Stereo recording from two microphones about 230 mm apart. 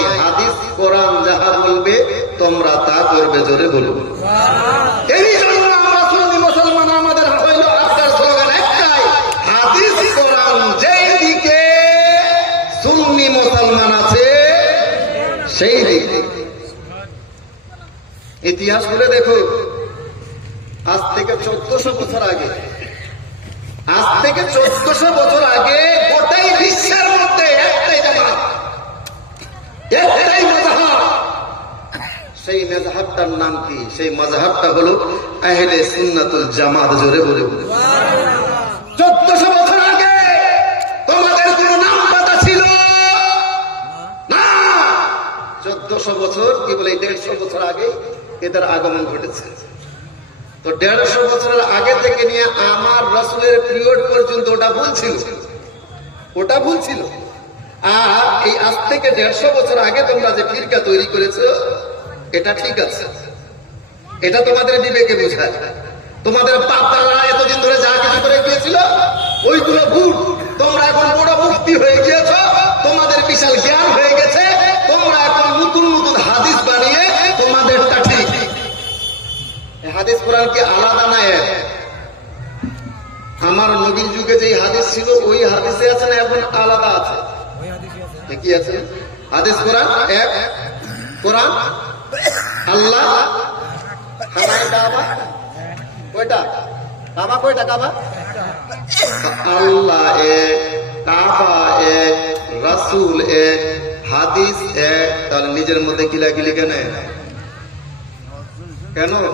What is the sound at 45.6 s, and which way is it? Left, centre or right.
A man's voice, left.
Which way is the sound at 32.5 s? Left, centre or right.
Left.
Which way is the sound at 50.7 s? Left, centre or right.
Left.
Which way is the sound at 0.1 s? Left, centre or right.
Left.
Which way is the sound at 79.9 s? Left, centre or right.
Left.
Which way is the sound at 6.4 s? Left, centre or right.
Left.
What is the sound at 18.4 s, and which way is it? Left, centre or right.
A man's voice, left.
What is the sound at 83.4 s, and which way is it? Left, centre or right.
A man's voice, left.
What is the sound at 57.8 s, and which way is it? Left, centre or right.
A man's voice, left.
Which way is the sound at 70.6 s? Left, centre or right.
Left.